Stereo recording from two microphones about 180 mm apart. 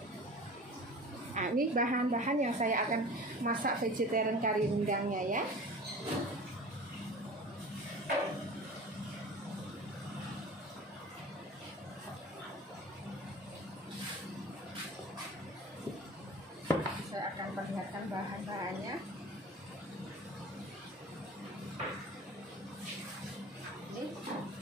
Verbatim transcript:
Nah, ini bahan-bahan yang saya akan masak vegetarian kari rendangnya ya. Saya akan perlihatkan bahan-bahannya. Ini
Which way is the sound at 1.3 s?
45° right (ahead or behind).